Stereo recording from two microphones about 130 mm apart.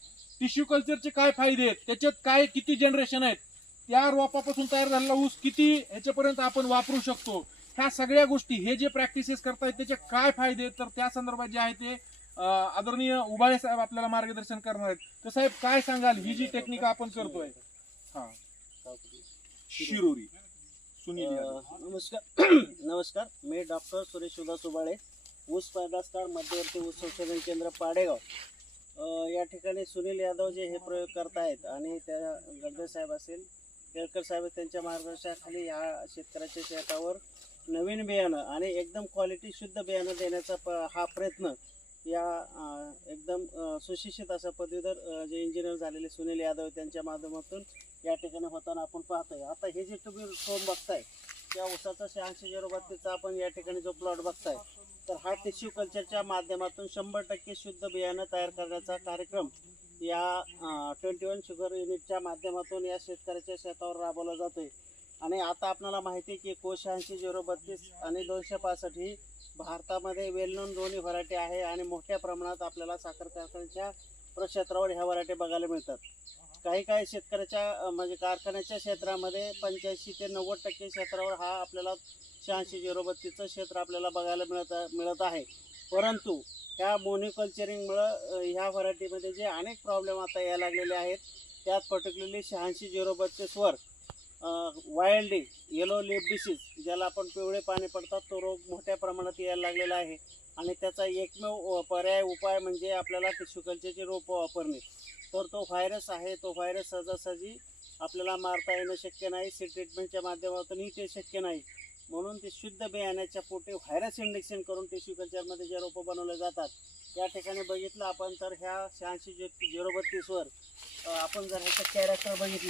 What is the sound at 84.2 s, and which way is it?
Speech, 20° left (ahead or behind).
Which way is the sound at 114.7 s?
10° left (ahead or behind).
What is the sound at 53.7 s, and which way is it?
Speech, 5° left (ahead or behind).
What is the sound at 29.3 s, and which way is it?
Speech, 35° left (ahead or behind).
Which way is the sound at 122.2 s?
10° left (ahead or behind).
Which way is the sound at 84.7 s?
30° left (ahead or behind).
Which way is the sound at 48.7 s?
20° left (ahead or behind).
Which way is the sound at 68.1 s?
5° left (ahead or behind).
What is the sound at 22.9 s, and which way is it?
Speech, 35° left (ahead or behind).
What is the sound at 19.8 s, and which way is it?
Speech, 60° left (ahead or behind).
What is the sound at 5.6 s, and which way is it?
Speech, 40° left (ahead or behind).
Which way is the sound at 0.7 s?
45° left (ahead or behind).